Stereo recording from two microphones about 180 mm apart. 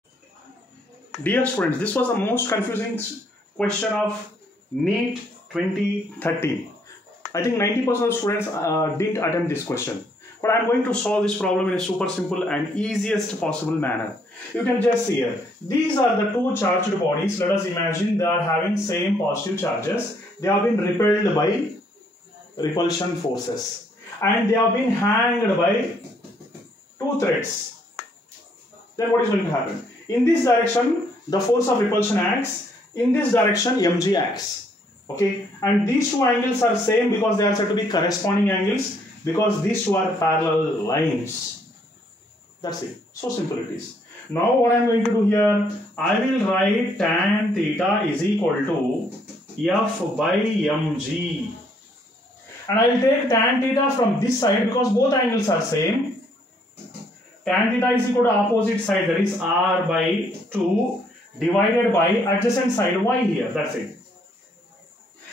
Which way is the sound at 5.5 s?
Centre (ahead or behind).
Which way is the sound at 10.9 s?
5° left (ahead or behind).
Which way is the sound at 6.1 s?
10° left (ahead or behind).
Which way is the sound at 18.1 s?
15° left (ahead or behind).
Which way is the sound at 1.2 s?
5° left (ahead or behind).